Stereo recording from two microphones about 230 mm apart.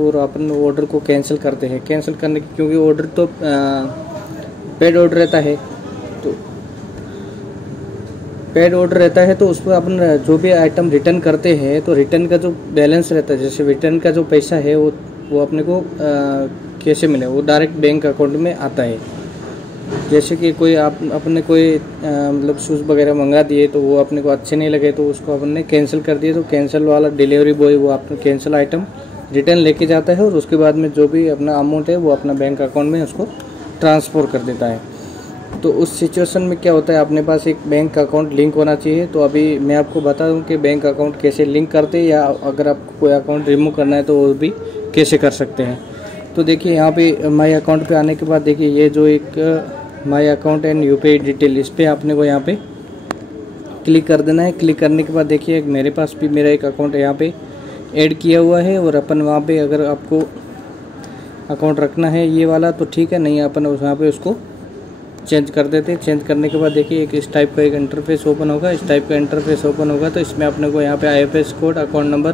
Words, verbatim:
और अपन ऑर्डर को कैंसिल करते हैं। कैंसिल करने की क्योंकि ऑर्डर तो पेड ऑर्डर रहता है, तो पेड ऑर्डर रहता है तो उस पर अपन जो भी आइटम रिटर्न करते हैं तो रिटर्न का जो बैलेंस रहता है, जैसे रिटर्न का जो पैसा है वो वो अपने को आ, कैसे मिले, वो डायरेक्ट बैंक अकाउंट में आता है। जैसे कि कोई आप अपने कोई मतलब शूज़ वगैरह मंगा दिए तो वो अपने को अच्छे नहीं लगे तो उसको अपन ने कैंसिल कर दिए, तो कैंसिल वाला डिलीवरी बॉय वो अपना कैंसिल आइटम रिटर्न लेके जाता है और उसके बाद में जो भी अपना अमाउंट है वो अपना बैंक अकाउंट में उसको ट्रांसफ़र कर देता है। तो उस सिचुएशन में क्या होता है, अपने पास एक बैंक अकाउंट लिंक होना चाहिए। तो अभी मैं आपको बता दूं कि बैंक अकाउंट कैसे लिंक करते हैं, या अगर आपको कोई अकाउंट रिमूव करना है तो वो भी कैसे कर सकते हैं। तो देखिए यहाँ पे माई अकाउंट पे आने के बाद देखिए ये जो एक my account and UPI detail, इस पर आपने को यहाँ पे क्लिक कर देना है। क्लिक करने के बाद देखिए मेरे पास भी मेरा एक अकाउंट यहाँ पे ऐड किया हुआ है, और अपन वहाँ पे अगर आपको अकाउंट रखना है ये वाला तो ठीक है, नहीं अपन वहाँ पे उसको चेंज कर देते हैं। चेंज करने के बाद देखिए एक इस टाइप का एक इंटरफेस ओपन होगा। इस टाइप का इंटरफेस ओपन होगा तो इसमें अपने को यहाँ पे आईएफएससी कोड, अकाउंट नंबर,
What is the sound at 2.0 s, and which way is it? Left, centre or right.
Speech, centre.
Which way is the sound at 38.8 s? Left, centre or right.
Centre.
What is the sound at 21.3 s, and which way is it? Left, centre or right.
A man's voice, centre.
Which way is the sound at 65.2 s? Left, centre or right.
Centre.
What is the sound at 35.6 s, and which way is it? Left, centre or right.
A man's voice, centre.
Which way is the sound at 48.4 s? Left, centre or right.
Right.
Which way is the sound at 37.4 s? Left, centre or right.
Centre.